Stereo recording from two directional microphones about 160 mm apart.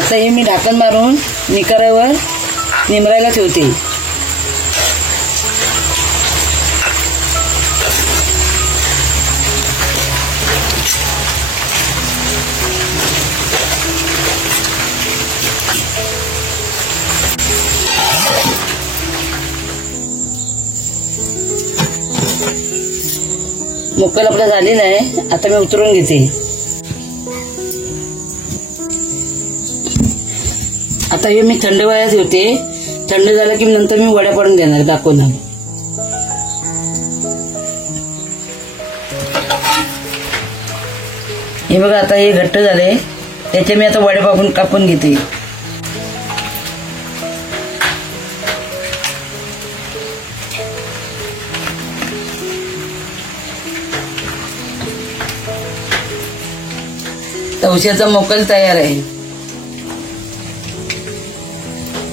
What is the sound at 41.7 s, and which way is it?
Speech, 5° left (ahead or behind).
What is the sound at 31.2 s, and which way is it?
Speech, 40° right (ahead or behind).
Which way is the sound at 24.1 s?
35° right (ahead or behind).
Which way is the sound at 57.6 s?
Centre (ahead or behind).